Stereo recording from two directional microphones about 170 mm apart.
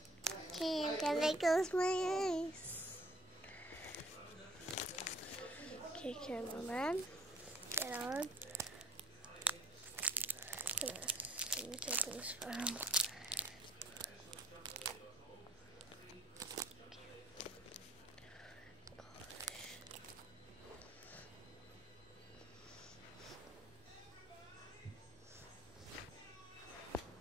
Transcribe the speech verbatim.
And there goes my eyes. Okay, cameraman, get on. Let me take this photo.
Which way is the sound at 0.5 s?
Centre (ahead or behind).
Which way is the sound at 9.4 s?
10° right (ahead or behind).